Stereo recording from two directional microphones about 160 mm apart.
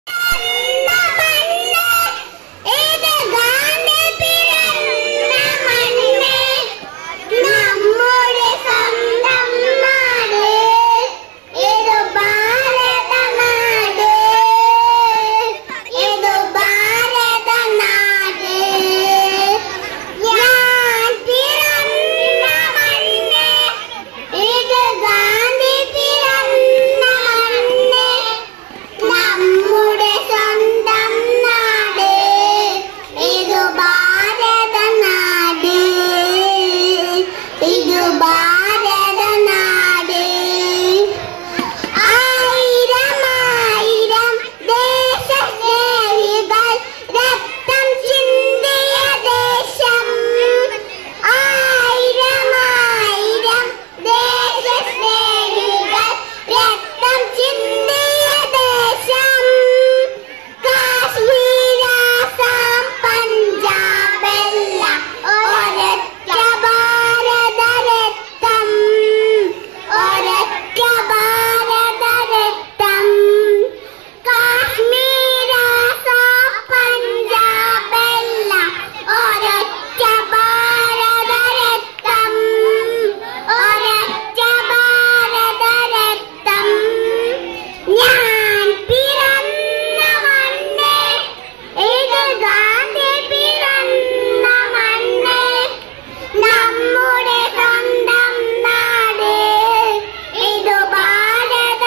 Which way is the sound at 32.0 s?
10° right (ahead or behind).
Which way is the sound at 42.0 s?
10° right (ahead or behind).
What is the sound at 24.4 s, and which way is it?
Child singing, 15° right (ahead or behind).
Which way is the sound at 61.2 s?
10° right (ahead or behind).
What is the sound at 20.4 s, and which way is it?
Child singing, 35° right (ahead or behind).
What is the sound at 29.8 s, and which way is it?
Child singing, 10° right (ahead or behind).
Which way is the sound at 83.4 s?
20° right (ahead or behind).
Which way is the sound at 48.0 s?
10° right (ahead or behind).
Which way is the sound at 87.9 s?
15° right (ahead or behind).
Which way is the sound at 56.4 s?
10° right (ahead or behind).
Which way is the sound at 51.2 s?
10° right (ahead or behind).